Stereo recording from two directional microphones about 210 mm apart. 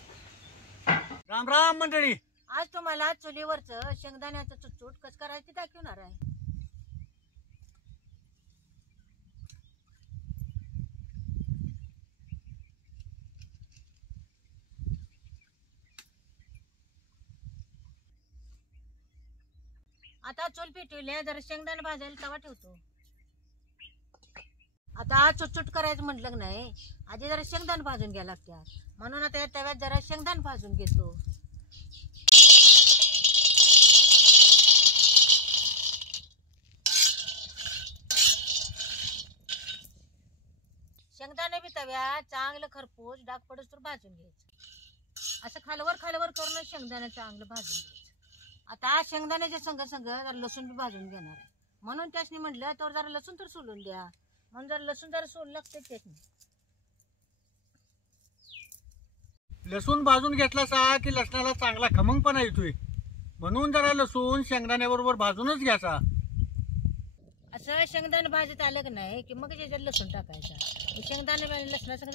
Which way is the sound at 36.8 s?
20° right (ahead or behind).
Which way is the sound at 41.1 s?
Centre (ahead or behind).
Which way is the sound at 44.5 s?
15° right (ahead or behind).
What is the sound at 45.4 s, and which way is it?
Speech, 10° right (ahead or behind).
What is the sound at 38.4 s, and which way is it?
Coin, 15° right (ahead or behind).